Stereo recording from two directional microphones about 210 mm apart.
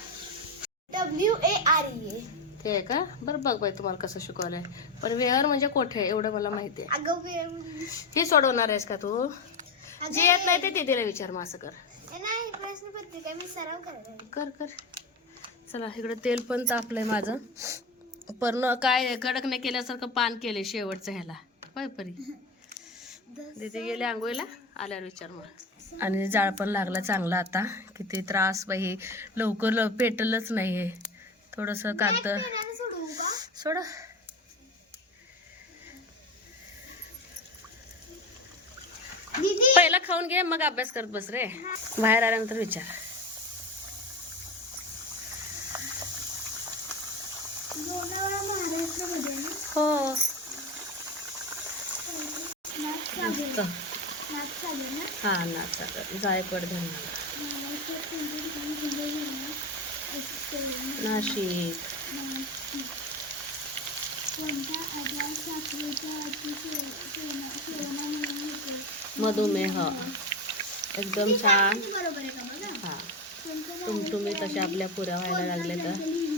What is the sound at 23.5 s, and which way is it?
A woman's voice, 5° right (ahead or behind).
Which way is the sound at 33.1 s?
20° right (ahead or behind).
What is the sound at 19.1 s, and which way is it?
A woman's voice, centre (ahead or behind).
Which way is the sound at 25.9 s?
10° right (ahead or behind).